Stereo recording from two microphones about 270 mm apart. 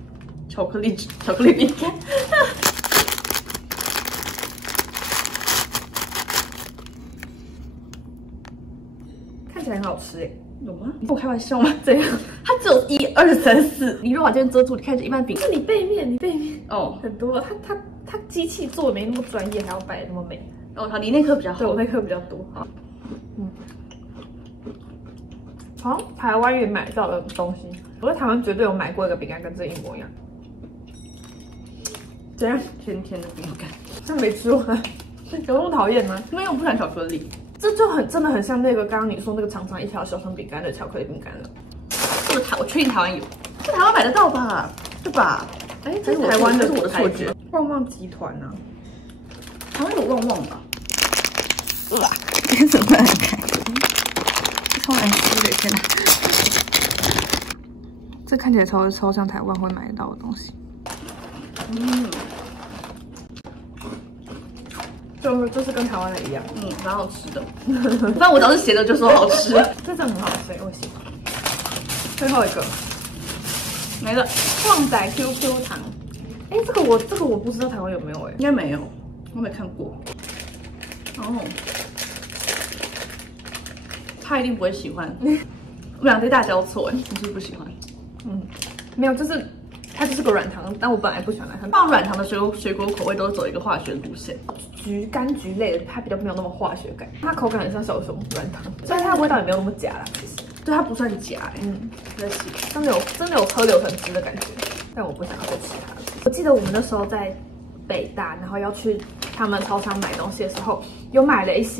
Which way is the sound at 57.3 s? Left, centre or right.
Centre.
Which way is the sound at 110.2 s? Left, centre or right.
Centre.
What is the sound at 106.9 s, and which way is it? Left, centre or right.
Speech, centre.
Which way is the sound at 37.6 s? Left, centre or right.
Centre.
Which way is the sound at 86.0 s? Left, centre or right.
Centre.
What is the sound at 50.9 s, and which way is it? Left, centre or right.
Crushing, centre.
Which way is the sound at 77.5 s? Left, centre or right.
Centre.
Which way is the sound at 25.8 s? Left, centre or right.
Centre.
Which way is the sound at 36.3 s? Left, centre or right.
Centre.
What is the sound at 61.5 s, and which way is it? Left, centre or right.
Speech, centre.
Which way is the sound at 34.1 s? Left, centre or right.
Centre.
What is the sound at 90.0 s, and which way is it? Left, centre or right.
Speech, centre.